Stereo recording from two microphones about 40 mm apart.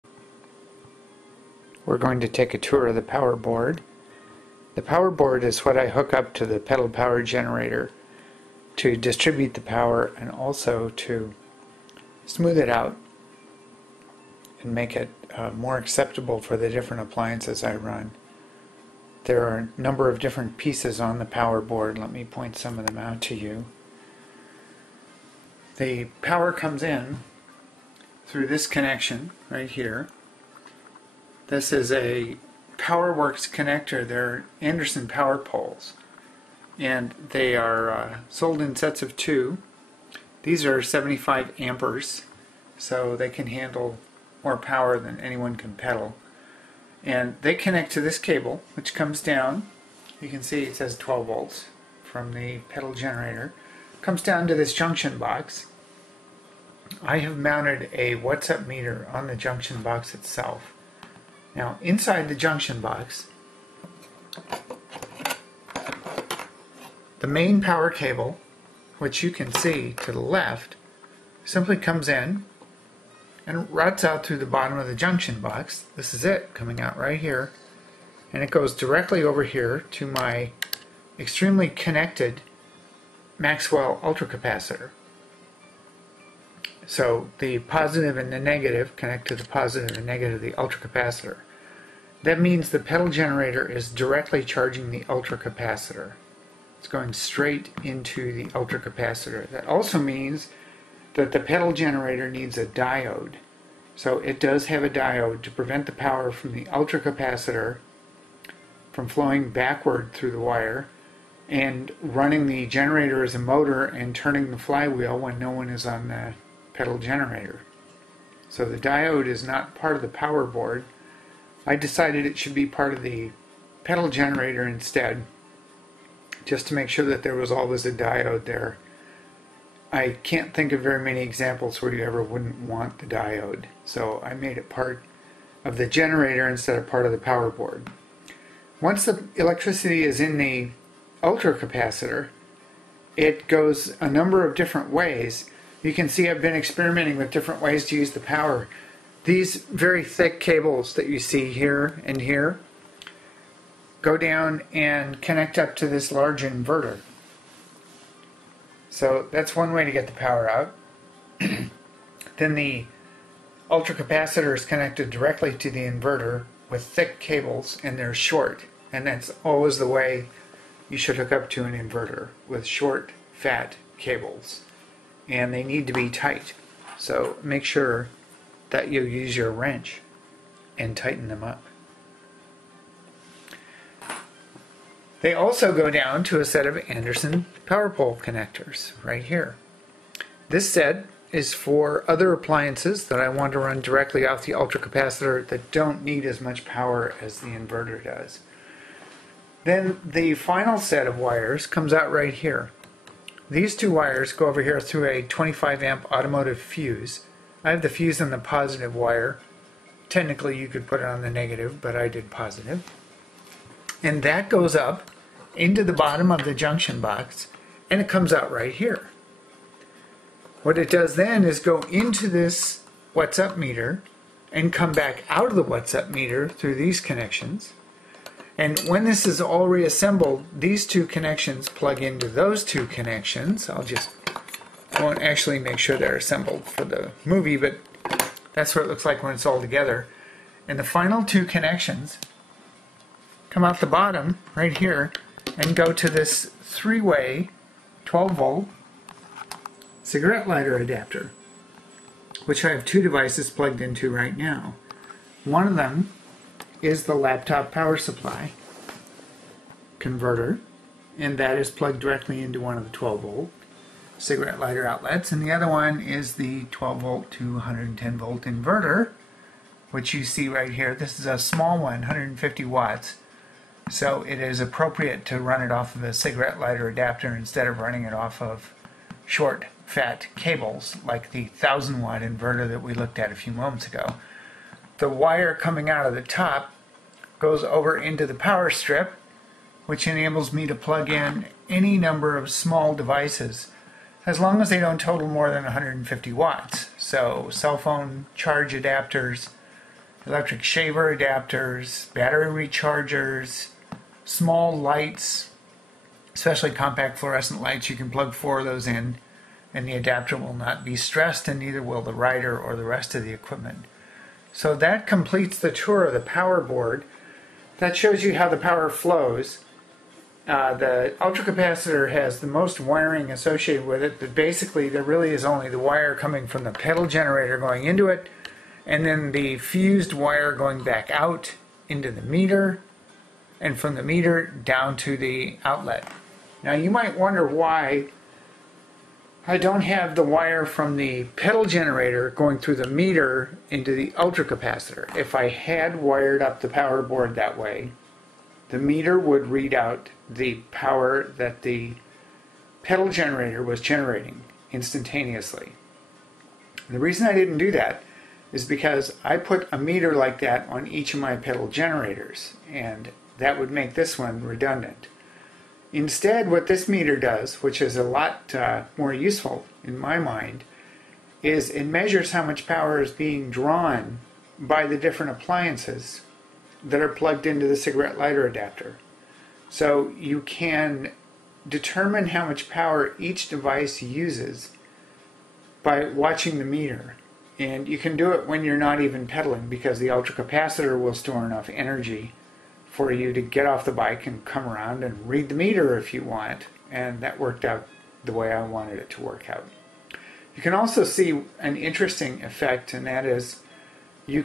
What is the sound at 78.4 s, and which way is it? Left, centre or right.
Speech, centre.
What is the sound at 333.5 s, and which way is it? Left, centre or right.
Speech, centre.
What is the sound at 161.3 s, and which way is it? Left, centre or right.
Throat clearing, right.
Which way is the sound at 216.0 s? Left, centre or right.
Centre.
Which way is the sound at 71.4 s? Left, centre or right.
Centre.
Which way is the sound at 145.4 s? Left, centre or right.
Centre.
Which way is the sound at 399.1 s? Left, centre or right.
Centre.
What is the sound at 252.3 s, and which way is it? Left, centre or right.
Speech, centre.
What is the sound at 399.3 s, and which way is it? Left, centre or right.
Speech, centre.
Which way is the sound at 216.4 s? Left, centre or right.
Centre.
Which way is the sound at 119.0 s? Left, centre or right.
Centre.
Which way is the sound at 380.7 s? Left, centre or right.
Centre.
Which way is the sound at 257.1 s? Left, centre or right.
Right.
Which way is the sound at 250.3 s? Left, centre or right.
Right.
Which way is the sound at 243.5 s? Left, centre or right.
Centre.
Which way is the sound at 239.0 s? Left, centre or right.
Centre.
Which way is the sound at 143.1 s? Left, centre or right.
Centre.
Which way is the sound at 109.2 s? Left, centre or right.
Centre.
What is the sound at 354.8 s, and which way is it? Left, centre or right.
Speech, centre.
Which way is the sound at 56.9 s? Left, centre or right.
Centre.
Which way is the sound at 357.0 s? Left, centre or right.
Centre.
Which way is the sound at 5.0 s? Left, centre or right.
Centre.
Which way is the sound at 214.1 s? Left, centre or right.
Centre.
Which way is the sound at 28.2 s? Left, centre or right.
Centre.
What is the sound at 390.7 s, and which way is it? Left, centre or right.
Speech, centre.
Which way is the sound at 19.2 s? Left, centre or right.
Centre.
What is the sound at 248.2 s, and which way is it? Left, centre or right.
Speech, centre.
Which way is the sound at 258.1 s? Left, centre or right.
Centre.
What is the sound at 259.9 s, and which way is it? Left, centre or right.
Speech, centre.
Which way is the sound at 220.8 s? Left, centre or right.
Centre.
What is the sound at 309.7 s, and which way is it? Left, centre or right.
A man's voice, centre.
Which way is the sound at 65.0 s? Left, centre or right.
Centre.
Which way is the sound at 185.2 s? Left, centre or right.
Centre.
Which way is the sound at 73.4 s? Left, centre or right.
Centre.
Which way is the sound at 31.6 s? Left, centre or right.
Centre.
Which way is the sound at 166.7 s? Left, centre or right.
Right.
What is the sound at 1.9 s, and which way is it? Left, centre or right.
A man's voice, centre.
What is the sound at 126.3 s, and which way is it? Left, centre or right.
Speech, centre.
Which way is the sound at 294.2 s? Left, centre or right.
Centre.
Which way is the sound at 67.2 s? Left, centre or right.
Centre.